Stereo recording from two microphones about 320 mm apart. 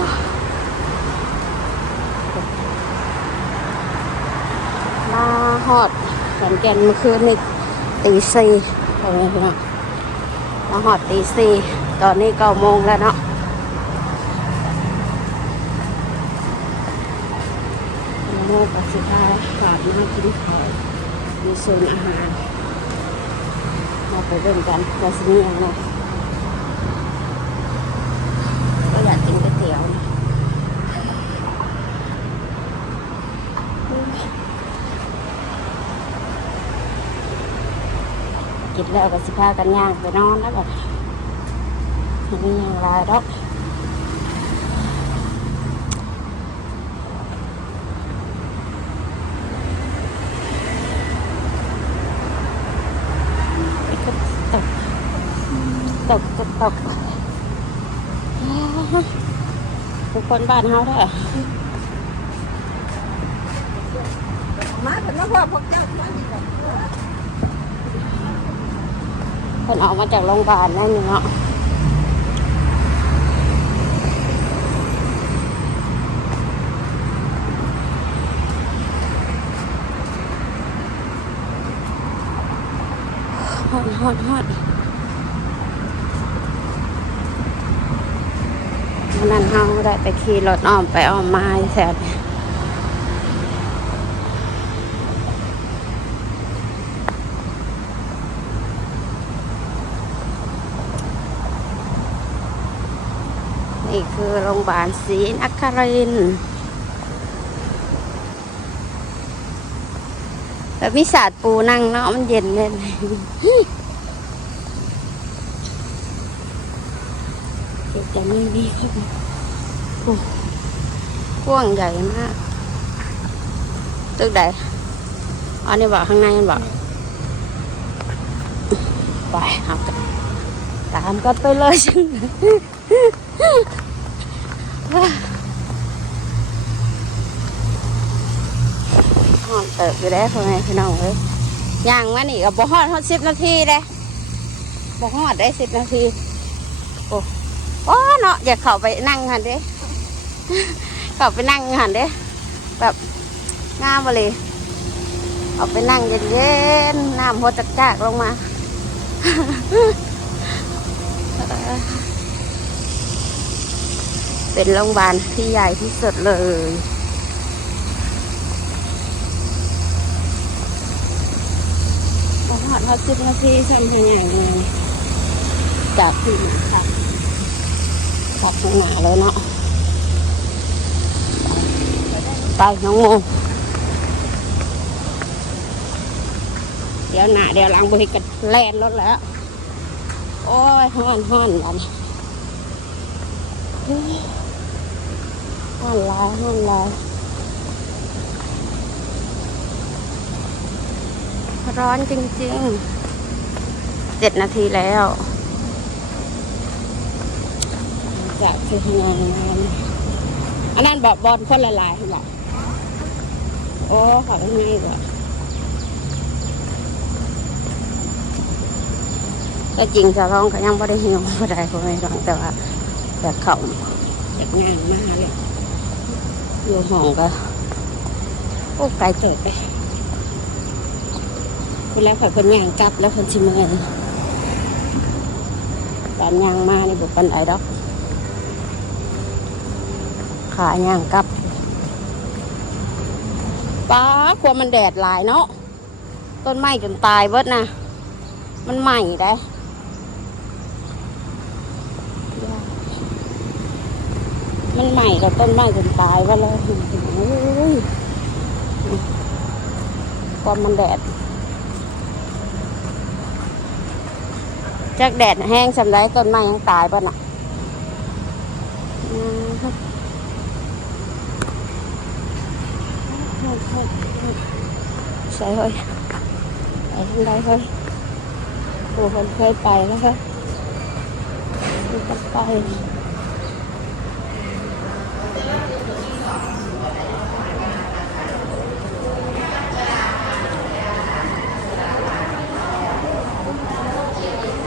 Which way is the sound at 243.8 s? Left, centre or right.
Centre.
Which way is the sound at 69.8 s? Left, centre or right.
Centre.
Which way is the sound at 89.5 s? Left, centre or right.
Centre.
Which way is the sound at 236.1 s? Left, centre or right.
Centre.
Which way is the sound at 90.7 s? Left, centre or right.
Centre.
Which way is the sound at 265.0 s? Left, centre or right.
Centre.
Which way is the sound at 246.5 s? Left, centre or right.
Centre.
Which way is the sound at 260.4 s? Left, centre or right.
Centre.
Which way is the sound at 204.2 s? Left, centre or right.
Centre.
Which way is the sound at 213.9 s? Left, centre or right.
Left.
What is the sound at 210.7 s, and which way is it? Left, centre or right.
Speech, centre.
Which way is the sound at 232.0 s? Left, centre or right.
Centre.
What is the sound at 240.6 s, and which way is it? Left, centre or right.
Speech, centre.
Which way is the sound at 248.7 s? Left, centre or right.
Centre.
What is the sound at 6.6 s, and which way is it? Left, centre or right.
Speech, centre.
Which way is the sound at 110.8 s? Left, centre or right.
Centre.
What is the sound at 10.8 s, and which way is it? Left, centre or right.
Speech, centre.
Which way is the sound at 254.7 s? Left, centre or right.
Centre.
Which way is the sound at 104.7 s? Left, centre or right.
Centre.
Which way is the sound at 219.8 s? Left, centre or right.
Centre.